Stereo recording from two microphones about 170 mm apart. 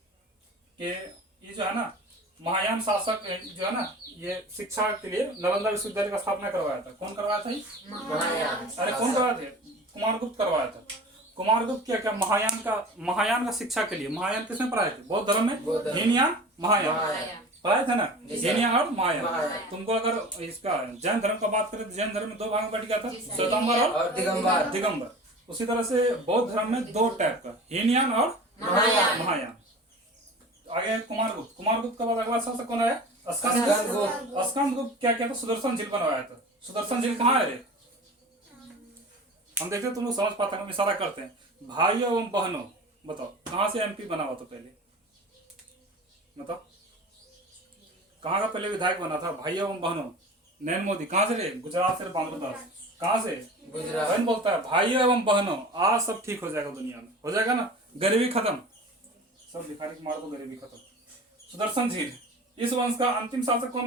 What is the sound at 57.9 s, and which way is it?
A man's voice, 35° right (ahead or behind).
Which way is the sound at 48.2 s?
30° right (ahead or behind).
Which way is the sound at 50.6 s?
45° right (ahead or behind).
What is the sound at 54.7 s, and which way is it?
Speech, 30° right (ahead or behind).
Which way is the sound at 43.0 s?
30° right (ahead or behind).